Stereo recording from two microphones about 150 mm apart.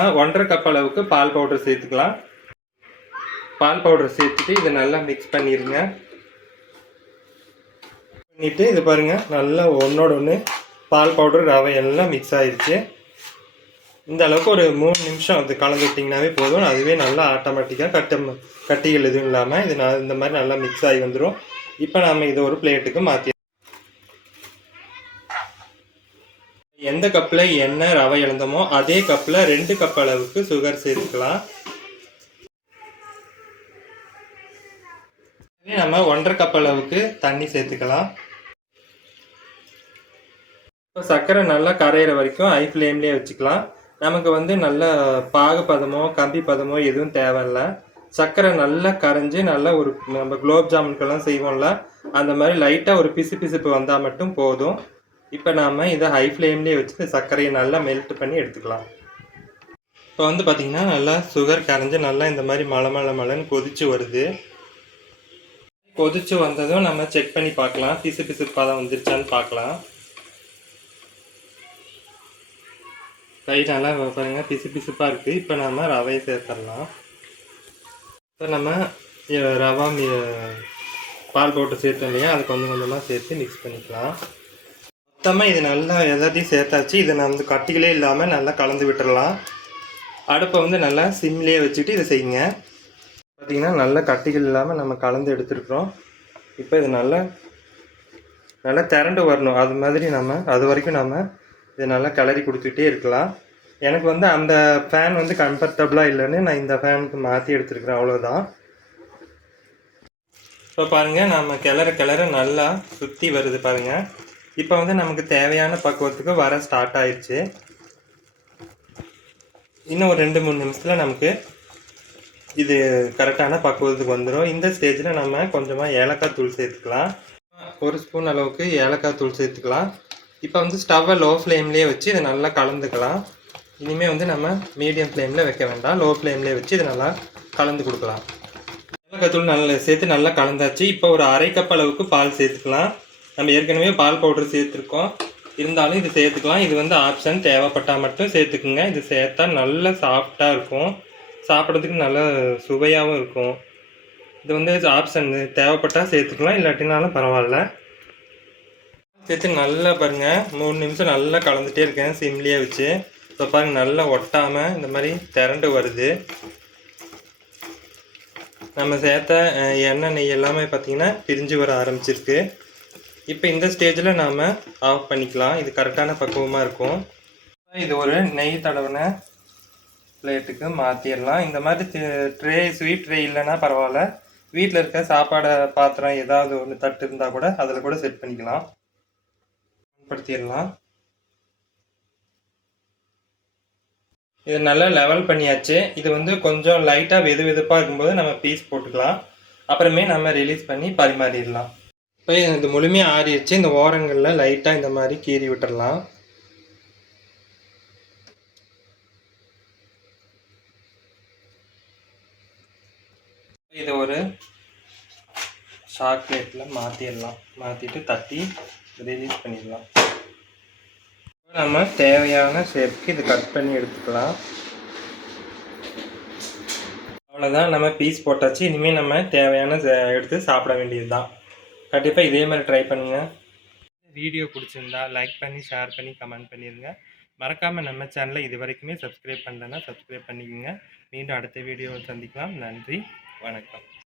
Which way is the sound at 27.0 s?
35° left (ahead or behind).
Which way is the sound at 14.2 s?
30° left (ahead or behind).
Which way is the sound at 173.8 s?
30° left (ahead or behind).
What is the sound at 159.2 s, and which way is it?
Speech, 30° left (ahead or behind).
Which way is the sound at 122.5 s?
35° left (ahead or behind).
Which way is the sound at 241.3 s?
40° right (ahead or behind).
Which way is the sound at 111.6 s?
30° left (ahead or behind).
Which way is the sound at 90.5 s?
45° left (ahead or behind).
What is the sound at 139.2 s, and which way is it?
Speech, 35° left (ahead or behind).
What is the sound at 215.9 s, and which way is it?
Speech, 20° left (ahead or behind).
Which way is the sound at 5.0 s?
25° left (ahead or behind).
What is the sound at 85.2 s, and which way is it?
Speech, 35° left (ahead or behind).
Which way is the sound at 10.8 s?
30° left (ahead or behind).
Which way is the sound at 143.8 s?
30° left (ahead or behind).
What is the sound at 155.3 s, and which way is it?
Speech, 20° left (ahead or behind).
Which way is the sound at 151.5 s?
30° left (ahead or behind).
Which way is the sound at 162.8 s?
40° left (ahead or behind).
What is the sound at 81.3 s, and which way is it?
Speech, 35° left (ahead or behind).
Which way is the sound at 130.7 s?
30° left (ahead or behind).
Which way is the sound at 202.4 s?
35° left (ahead or behind).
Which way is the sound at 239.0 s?
25° right (ahead or behind).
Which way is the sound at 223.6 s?
25° left (ahead or behind).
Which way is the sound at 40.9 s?
30° left (ahead or behind).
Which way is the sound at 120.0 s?
35° left (ahead or behind).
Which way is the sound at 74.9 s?
40° left (ahead or behind).